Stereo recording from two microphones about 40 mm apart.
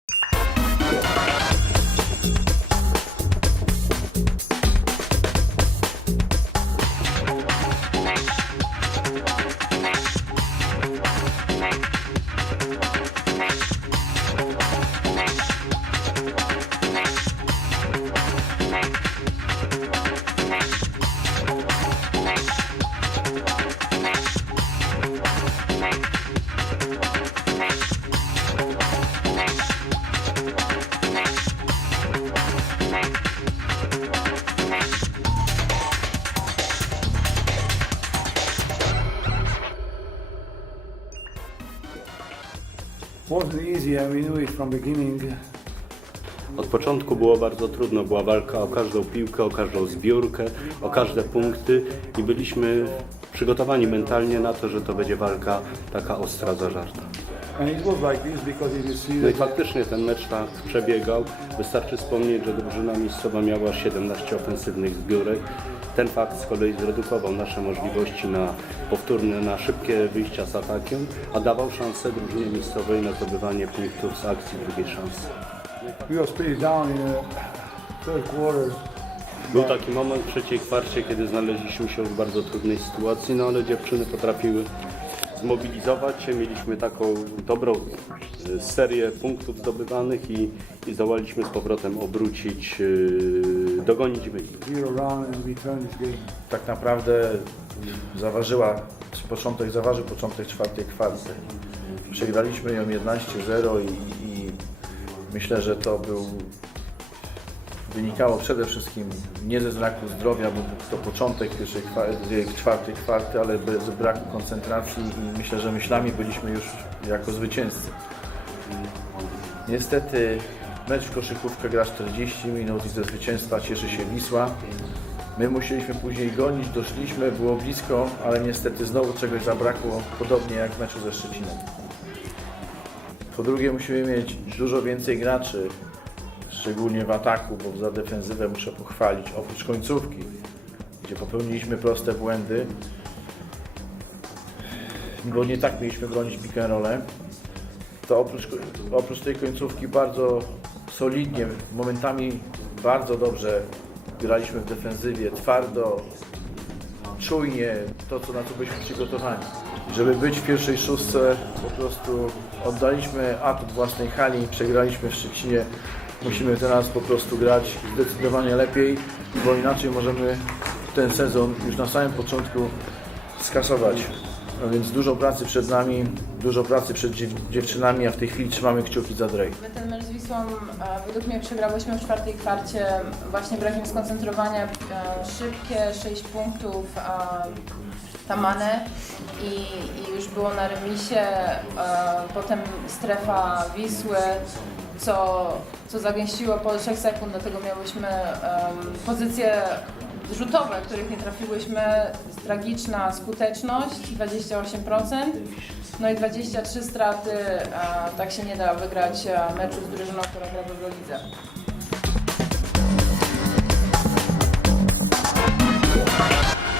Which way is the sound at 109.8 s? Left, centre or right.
Left.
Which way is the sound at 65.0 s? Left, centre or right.
Right.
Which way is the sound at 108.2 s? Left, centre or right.
Left.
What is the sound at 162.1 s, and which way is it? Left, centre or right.
Speech, right.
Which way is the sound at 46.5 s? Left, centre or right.
Right.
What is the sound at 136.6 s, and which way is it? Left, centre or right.
Music, left.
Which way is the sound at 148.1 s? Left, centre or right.
Left.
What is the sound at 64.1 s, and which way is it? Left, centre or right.
Speech, right.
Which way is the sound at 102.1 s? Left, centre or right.
Left.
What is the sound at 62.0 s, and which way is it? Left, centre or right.
Speech, centre.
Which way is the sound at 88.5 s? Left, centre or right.
Right.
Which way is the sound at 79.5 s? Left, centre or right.
Right.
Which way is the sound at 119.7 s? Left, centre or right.
Left.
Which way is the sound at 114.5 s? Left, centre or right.
Left.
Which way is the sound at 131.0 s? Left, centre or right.
Left.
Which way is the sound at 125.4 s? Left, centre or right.
Left.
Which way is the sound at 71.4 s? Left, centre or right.
Right.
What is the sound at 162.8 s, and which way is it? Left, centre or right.
Speech, left.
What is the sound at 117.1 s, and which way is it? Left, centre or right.
Speech, left.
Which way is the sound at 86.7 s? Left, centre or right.
Right.